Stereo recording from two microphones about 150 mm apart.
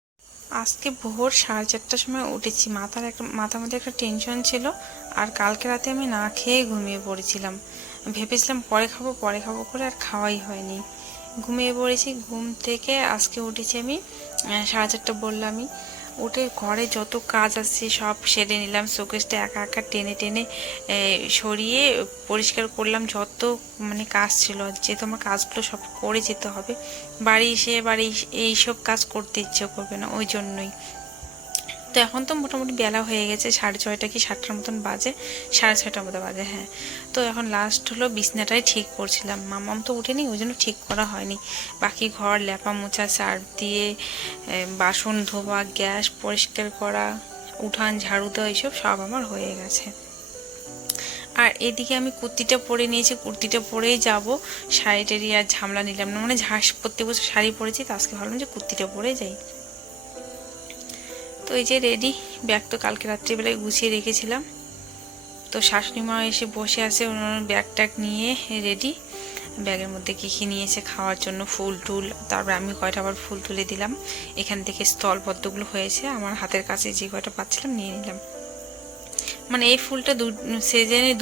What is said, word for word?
আজকে ভোর সাড়ে চারটার সময় উঠেছি। মাথার একটা মাথার মধ্যে একটা টেনশন ছিল, আর কালকে রাতে আমি না খেয়ে ঘুমিয়ে পড়েছিলাম। ভেবেছিলাম পরে খাবো পরে খাবো করে আর খাওয়াই হয়নি, ঘুমিয়ে পড়েছি। ঘুম থেকে আজকে উঠেছি আমি সাড়ে চারটা বললামই। উঠে ঘরে যত কাজ আছে সব সেরে নিলাম। শোকেসটা একা একা টেনে টেনে সরিয়ে পরিষ্কার করলাম, যত মানে কাজ ছিল। যেহেতু আমার কাজগুলো সব করে যেতে হবে, বাড়ি এসে বাড়ি এইসব কাজ করতে ইচ্ছে করবে না, ওই জন্যই। তো এখন তো মোটামুটি বেলা হয়ে গেছে, সাড়ে ছয়টা কি সাতটার মতন বাজে, সাড়ে ছয়টার মতো বাজে, হ্যাঁ। তো এখন লাস্ট হলো বিছনাটাই ঠিক করছিলাম। মামাম তো উঠেনি, ওই জন্য ঠিক করা হয়নি। বাকি ঘর লেপা মোছা, সার্ফ দিয়ে বাসন ধোয়া, গ্যাস পরিষ্কার করা, উঠান ঝাড়ু দেওয়া, এইসব সব আমার হয়ে গেছে। আর এদিকে আমি কুর্তিটা পরে নিয়েছি, কুর্তিটা পরেই যাব। শাড়ি টাড়ি আর ঝামলা নিলাম না, মানে ঝাঁস প্রত্যেক বছর শাড়ি পরেছি, তো আজকে ভাবলাম যে কুর্তিটা পরে যাই। তো এই যে রেডি, ব্যাগ তো কালকে রাত্রিবেলায় গুছিয়ে রেখেছিলাম। তো শাশুড়ি মা এসে বসে আছে, ওনার ব্যাগ ট্যাগ নিয়ে রেডি। ব্যাগের মধ্যে কী কী নিয়েছে খাওয়ার জন্য, ফুল টুল, তারপর আমি কয়টা আবার ফুল তুলে দিলাম। এখান থেকে স্থলপদ্মগুলো হয়েছে, আমার হাতের কাছে যে কয়টা পাচ্ছিলাম নিয়ে নিলাম। মানে এই ফুলটা দু সিজনে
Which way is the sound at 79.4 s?
5° right (ahead or behind).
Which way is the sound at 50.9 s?
5° right (ahead or behind).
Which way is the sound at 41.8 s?
5° right (ahead or behind).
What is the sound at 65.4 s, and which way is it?
Speech, 5° right (ahead or behind).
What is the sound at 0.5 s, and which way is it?
Speech, 15° right (ahead or behind).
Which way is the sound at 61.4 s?
5° right (ahead or behind).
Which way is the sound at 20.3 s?
5° right (ahead or behind).